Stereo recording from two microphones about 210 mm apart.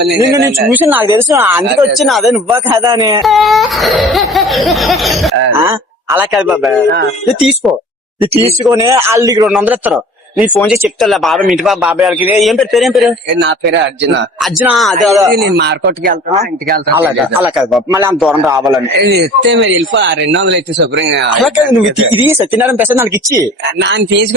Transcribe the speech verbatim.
నిన్ను నేను చూసి నాకు తెలుసు అందుకు వచ్చిన అదే నువ్వా కదా అని. అలా కాదు బాబాయ్, నువ్వు తీసుకో, నువ్వు తీసుకొని వాళ్ళకి రెండు వందలు ఇస్తారు. నీ ఫోన్ చేసి చెప్తా బాబాయ్ మీ ఇంటి బాబాయ్ వాళ్ళకి. ఏం పేరు పేరు ఏం పేరు? నా పేరు అర్జున. అర్జున అదే నేను మార్కెట్కి వెళ్తాను, ఇంటికి వెళ్తాను. అలా అలా కాదు బాబు, మళ్ళీ అంత దూరం రావాలని ఇస్తే మీరు వెళ్ళిపో. రెండు వందలు అయితే శుభ్రంగా. నువ్వు ఇది సత్యనారాయణ ప్రసాద్ నాకు ఇచ్చి నాకు తీసుకు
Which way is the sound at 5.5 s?
15° right (ahead or behind).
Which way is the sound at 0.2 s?
15° right (ahead or behind).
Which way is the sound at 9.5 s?
5° right (ahead or behind).